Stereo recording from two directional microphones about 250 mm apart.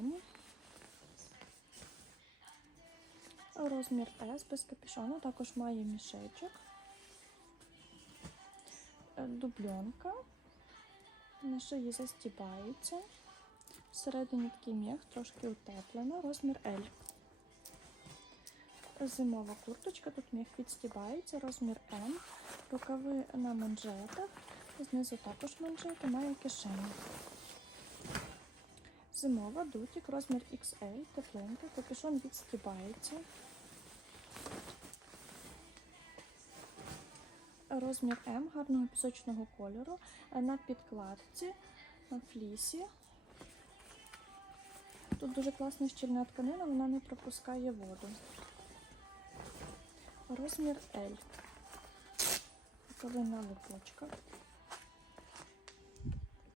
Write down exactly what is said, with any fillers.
Розмір С, без капюшону, також має мішечок, дубльонка, на шиї застібається, всередині такий м'ях, трошки утеплена, розмір L. Зимова курточка, тут м'ях відстібається, розмір М, рукави на манжетах, знизу також манжети, має кишеню. Зимова, дутік, розмір ікс ель, тепленька, капюшон відстібається. Розмір М, гарного пісочного кольору, на підкладці, на флісі. Тут дуже класна щільна тканина, вона не пропускає воду. Розмір L. Рукави на липочках.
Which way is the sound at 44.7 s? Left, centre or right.
Centre.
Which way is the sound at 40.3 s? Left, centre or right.
Right.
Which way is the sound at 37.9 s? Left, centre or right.
Centre.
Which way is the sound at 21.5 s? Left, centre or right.
Centre.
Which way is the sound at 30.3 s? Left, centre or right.
Centre.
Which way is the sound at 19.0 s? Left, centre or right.
Centre.